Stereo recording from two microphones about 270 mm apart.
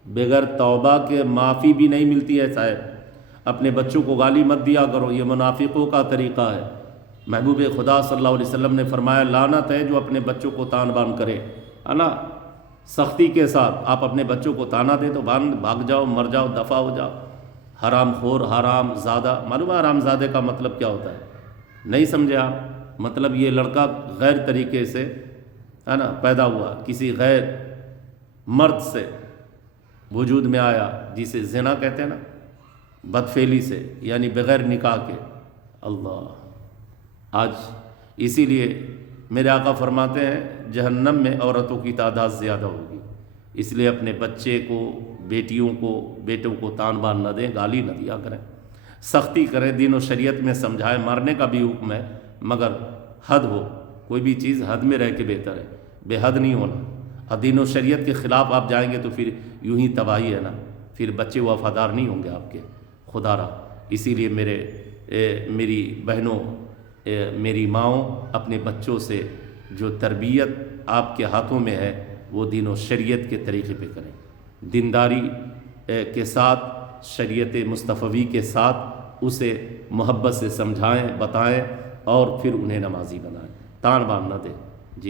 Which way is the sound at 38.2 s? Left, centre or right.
Right.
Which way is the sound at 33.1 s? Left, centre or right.
Right.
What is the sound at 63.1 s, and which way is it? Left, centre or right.
A man's voice, right.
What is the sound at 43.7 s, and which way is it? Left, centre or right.
A man's voice, right.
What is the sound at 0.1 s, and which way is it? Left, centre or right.
A man's voice, centre.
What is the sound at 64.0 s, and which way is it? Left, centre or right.
A man's voice, right.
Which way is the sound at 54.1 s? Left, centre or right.
Right.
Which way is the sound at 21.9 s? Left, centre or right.
Right.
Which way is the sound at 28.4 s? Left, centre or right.
Right.